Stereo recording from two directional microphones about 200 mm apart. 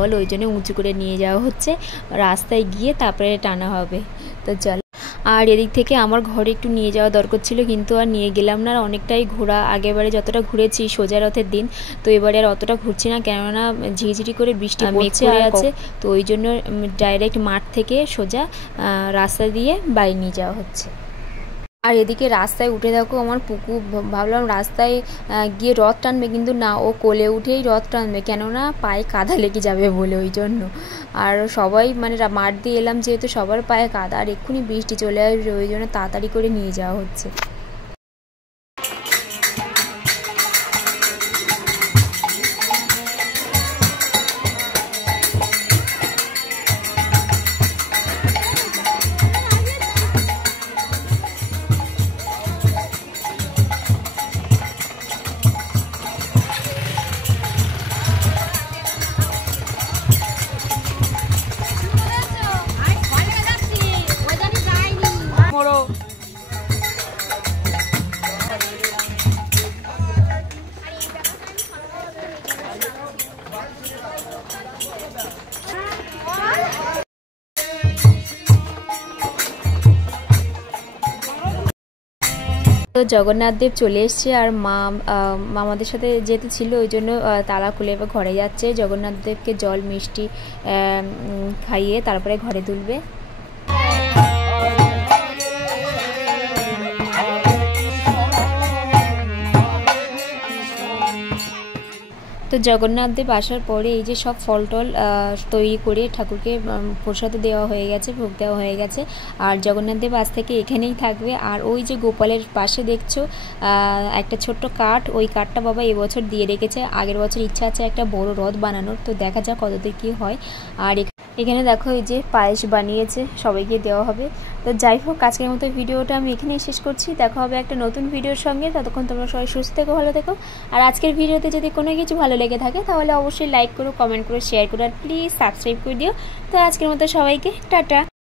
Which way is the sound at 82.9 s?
30° left (ahead or behind).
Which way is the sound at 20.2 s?
15° left (ahead or behind).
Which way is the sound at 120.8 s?
25° left (ahead or behind).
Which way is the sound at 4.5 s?
20° left (ahead or behind).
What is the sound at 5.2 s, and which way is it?
A woman's voice, 35° left (ahead or behind).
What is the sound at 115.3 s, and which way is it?
A woman's voice, 25° left (ahead or behind).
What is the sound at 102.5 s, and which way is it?
A woman's voice, 30° left (ahead or behind).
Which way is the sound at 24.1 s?
20° left (ahead or behind).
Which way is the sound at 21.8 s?
25° left (ahead or behind).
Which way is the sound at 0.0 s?
35° left (ahead or behind).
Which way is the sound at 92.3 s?
15° left (ahead or behind).